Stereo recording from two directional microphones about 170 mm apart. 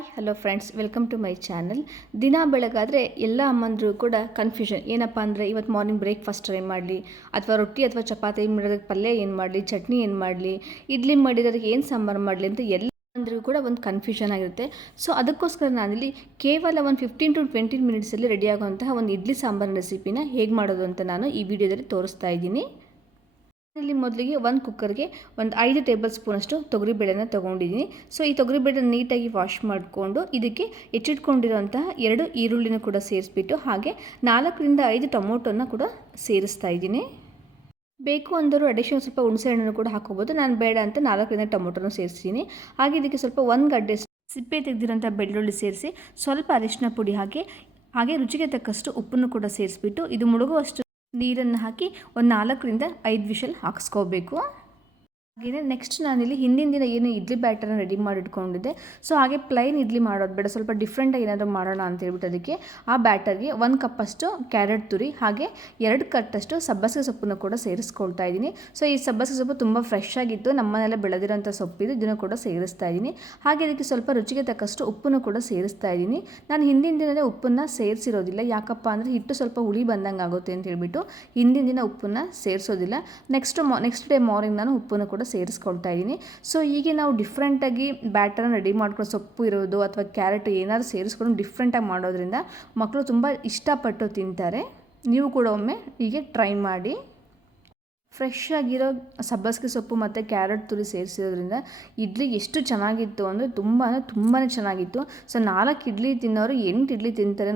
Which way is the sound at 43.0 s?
15° right (ahead or behind).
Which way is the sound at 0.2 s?
15° right (ahead or behind).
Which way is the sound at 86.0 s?
20° right (ahead or behind).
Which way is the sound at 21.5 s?
20° right (ahead or behind).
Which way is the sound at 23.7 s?
15° right (ahead or behind).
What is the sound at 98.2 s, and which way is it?
A woman's voice, 20° right (ahead or behind).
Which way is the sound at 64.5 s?
20° right (ahead or behind).